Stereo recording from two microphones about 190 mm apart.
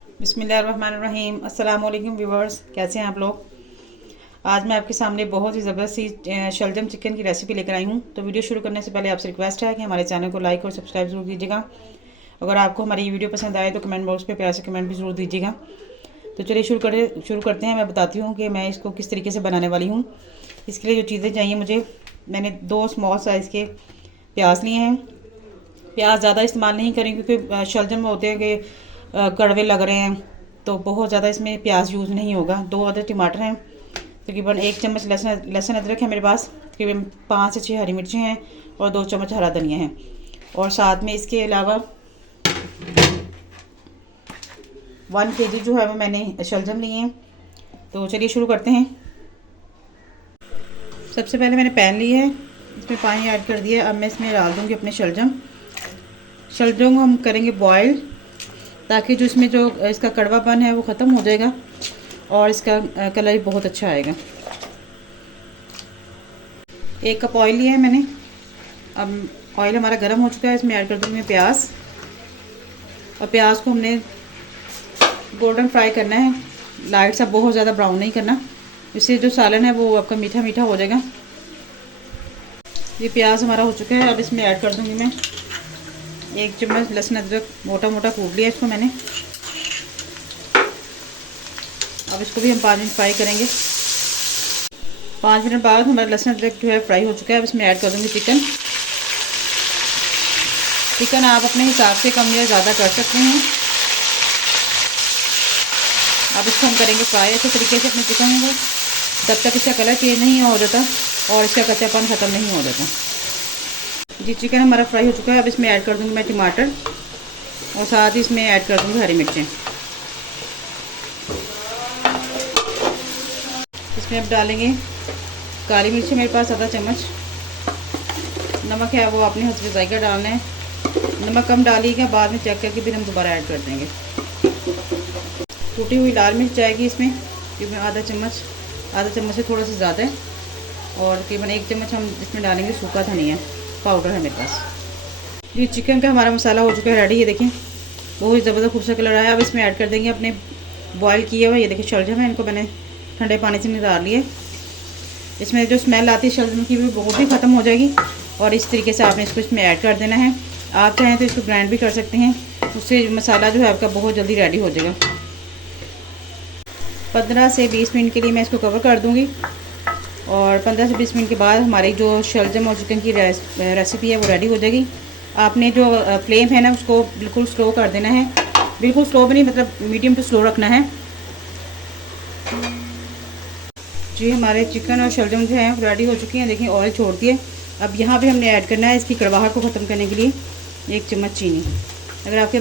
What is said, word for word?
बिस्मिल्लाहिर्रहमानिर्रहीम। अस्सलाम वालेकुम व्यूवर्स, कैसे हैं आप लोग। आज मैं आपके सामने बहुत ही ज़बरदस्त सी शलजम चिकन की रेसिपी लेकर आई हूँ। तो वीडियो शुरू करने से पहले आपसे रिक्वेस्ट है कि हमारे चैनल को लाइक और सब्सक्राइब ज़रूर कीजिएगा। अगर आपको हमारी ये वीडियो पसंद आए तो कमेंट बॉक्स पे प्यार से कमेंट भी ज़रूर दीजिएगा। तो चलिए शुरू कर शुरू करते हैं। मैं बताती हूँ कि मैं इसको किस तरीके से बनाने वाली हूँ। इसके लिए जो चीज़ें चाहिए मुझे, मैंने दो स्मॉल साइज़ के प्याज लिए हैं। प्याज ज़्यादा इस्तेमाल नहीं करें क्योंकि शलजम में होते हैं कि कड़वे लग रहे हैं, तो बहुत ज़्यादा इसमें प्याज यूज़ नहीं होगा। दो अदर टमाटर हैं, तकरीबन एक चम्मच लहसुन लहसुन अदरक है मेरे पास, तकरीबन पाँच से छः हरी मिर्चें हैं और दो चम्मच हरा धनिया है। और साथ में इसके अलावा वन के जी जो है वो मैंने शलजम लिए हैं। तो चलिए शुरू करते हैं। सबसे पहले मैंने पैन लिया है, इसमें पानी ऐड कर दिया। अब मैं इसमें डाल दूँगी अपने शलजम। शलजम हम करेंगे बॉयल, ताकि जो इसमें जो इसका कड़वापन है वो ख़त्म हो जाएगा और इसका कलर भी बहुत अच्छा आएगा। एक कप ऑयल लिया है मैंने। अब ऑयल हमारा गर्म हो चुका है, इसमें ऐड कर दूँगी मैं प्याज। और प्याज को हमने गोल्डन फ्राई करना है, लाइट सा, बहुत ज़्यादा ब्राउन नहीं करना, इससे जो सालन है वो आपका मीठा मीठा हो जाएगा। ये प्याज हमारा हो चुका है। अब इसमें ऐड कर दूँगी मैं एक चम्मच लहसुन अदरक, मोटा मोटा कूट लिया इसको मैंने। अब इसको भी हम पाँच मिनट फ्राई करेंगे। पाँच मिनट बाद हमारा लहसुन अदरक जो है फ्राई हो चुका है। अब इसमें ऐड कर दूँगी चिकन। चिकन आप अपने हिसाब से कम या ज़्यादा कर सकते हैं। अब इसको हम करेंगे फ्राई अच्छे तरीके से अपने चिकन को, जब तक इसका कलर चेंज नहीं हो जाता और इसका कच्चापन ख़त्म नहीं हो जाता। जी चिकन हमारा फ्राई हो चुका है। अब इसमें ऐड कर दूँगी मैं टमाटर और साथ ही इसमें ऐड कर दूँगी हरी मिर्चें। इसमें अब डालेंगे काली मिर्ची, मेरे पास आधा चम्मच। नमक है वो अपने हस्ब जायका डालना है, नमक कम डालिएगा, बाद में चेक करके फिर हम दोबारा ऐड कर देंगे। टूटी हुई लाल मिर्च जाएगी इसमें, क्योंकि आधा चम्मच आधा चम्मच से थोड़ा सा ज़्यादा है। और तकरीबन एक चम्मच हम इसमें डालेंगे सूखा धनिया पाउडर है मेरे पास। ये चिकन का हमारा मसाला हो चुका है रेडी। ये देखिए बहुत ही ज़बरदस्त खूबसूरत कलर आया। अब इसमें ऐड कर देंगे अपने बॉयल किए हुए, ये देखिए शलजम है, इनको मैंने ठंडे पानी से निकाल लिए। इसमें जो स्मेल आती है शलजम की वो बहुत ही ख़त्म हो जाएगी। और इस तरीके से आपने इसको इसमें ऐड कर देना है। आप चाहें तो इसको ग्राइंड भी कर सकते हैं, उससे मसाला जो है आपका बहुत जल्दी रेडी हो जाएगा। पंद्रह से बीस मिनट के लिए मैं इसको कवर कर दूँगी और पंद्रह से बीस मिनट के बाद हमारी जो शलजम और चिकन की रेसिपी है वो रेडी हो जाएगी। आपने जो फ्लेम है ना उसको बिल्कुल स्लो कर देना है, बिल्कुल स्लो भी नहीं, मतलब मीडियम टू स्लो रखना है। जी हमारे चिकन और शलजम जो है रेडी हो चुकी हैं। देखिए ऑयल छोड़ती है। अब यहाँ पे हमने ऐड करना है इसकी कड़वाहट को ख़त्म करने के लिए एक चम्मच चीनी। अगर आपके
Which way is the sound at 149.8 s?
55° right (ahead or behind).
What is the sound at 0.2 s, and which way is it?
A woman's voice, 40° right (ahead or behind).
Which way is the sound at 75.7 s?
50° right (ahead or behind).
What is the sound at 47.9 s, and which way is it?
Speech, 35° right (ahead or behind).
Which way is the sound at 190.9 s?
50° right (ahead or behind).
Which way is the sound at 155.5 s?
50° right (ahead or behind).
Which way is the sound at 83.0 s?
50° right (ahead or behind).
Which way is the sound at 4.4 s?
40° right (ahead or behind).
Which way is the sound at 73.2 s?
50° right (ahead or behind).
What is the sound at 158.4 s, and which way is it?
Speech, 50° right (ahead or behind).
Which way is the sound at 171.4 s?
50° right (ahead or behind).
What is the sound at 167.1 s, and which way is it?
Speech, 55° right (ahead or behind).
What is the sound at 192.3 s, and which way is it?
A woman's voice, 50° right (ahead or behind).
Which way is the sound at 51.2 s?
50° right (ahead or behind).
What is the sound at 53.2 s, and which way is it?
Speech, 65° right (ahead or behind).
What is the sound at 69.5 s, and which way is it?
Speech, 55° right (ahead or behind).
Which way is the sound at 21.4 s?
40° right (ahead or behind).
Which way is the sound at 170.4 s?
50° right (ahead or behind).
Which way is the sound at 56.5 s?
55° right (ahead or behind).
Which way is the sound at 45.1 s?
20° right (ahead or behind).